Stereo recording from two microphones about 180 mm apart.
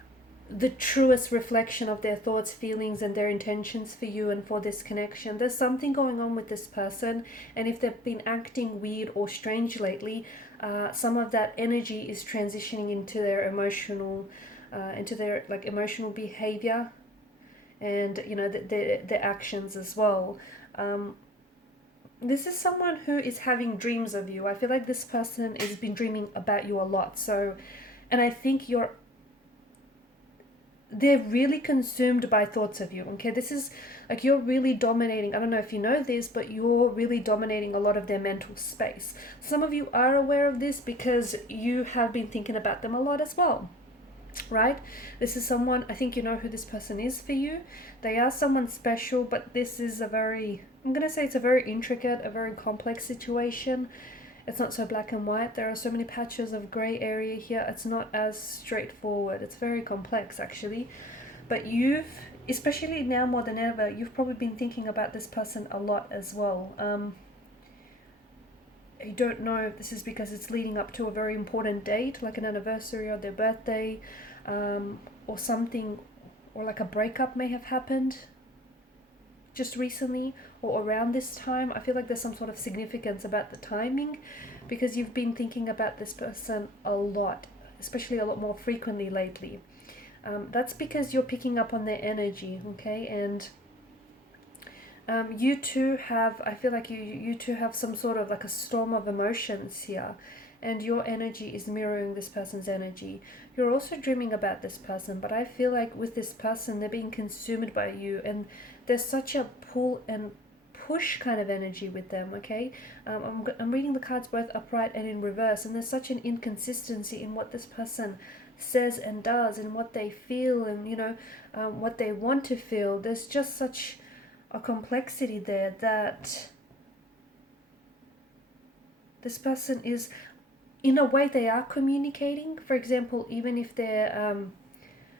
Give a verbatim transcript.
the truest reflection of their thoughts, feelings, and their intentions for you and for this connection. There's something going on with this person, and if they've been acting weird or strange lately, uh, some of that energy is transitioning into their emotional, uh, into their like emotional behavior, and you know the, their their actions as well. Um, this is someone who is having dreams of you. I feel like this person has been dreaming about you a lot. So, and I think you're. They're really consumed by thoughts of you, okay? This is, like, you're really dominating, I don't know if you know this, but you're really dominating a lot of their mental space. Some of you are aware of this because you have been thinking about them a lot as well, right? This is someone, I think you know who this person is for you. They are someone special, but this is a very, I'm going to say it's a very intricate, a very complex situation. It's not so black and white. There are so many patches of grey area here. It's not as straightforward. It's very complex, actually. But you've, especially now more than ever, you've probably been thinking about this person a lot as well. Um, I don't know if this is because it's leading up to a very important date, like an anniversary or their birthday, um, or something, or like a breakup may have happened just recently or around this time. I feel like there's some sort of significance about the timing, because you've been thinking about this person a lot, especially a lot more frequently lately. Um, that's because you're picking up on their energy, okay? And um, you two have, I feel like you, you two have some sort of like a storm of emotions here, and your energy is mirroring this person's energy. You're also dreaming about this person, but I feel like with this person, they're being consumed by you, and there's such a pull and push kind of energy with them, okay? Um, I'm, I'm reading the cards both upright and in reverse, and there's such an inconsistency in what this person says and does, and what they feel, and, you know, um, what they want to feel. There's just such a complexity there that this person is, in a way, they are communicating. For example, even if they're... Um,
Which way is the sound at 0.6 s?
50° left (ahead or behind).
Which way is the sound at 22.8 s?
55° left (ahead or behind).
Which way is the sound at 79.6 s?
55° left (ahead or behind).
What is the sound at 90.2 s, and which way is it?
Speech, 55° left (ahead or behind).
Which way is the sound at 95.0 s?
55° left (ahead or behind).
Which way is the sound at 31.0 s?
55° left (ahead or behind).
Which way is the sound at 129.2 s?
55° left (ahead or behind).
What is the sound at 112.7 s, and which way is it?
Speech, 50° left (ahead or behind).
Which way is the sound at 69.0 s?
55° left (ahead or behind).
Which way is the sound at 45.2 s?
55° left (ahead or behind).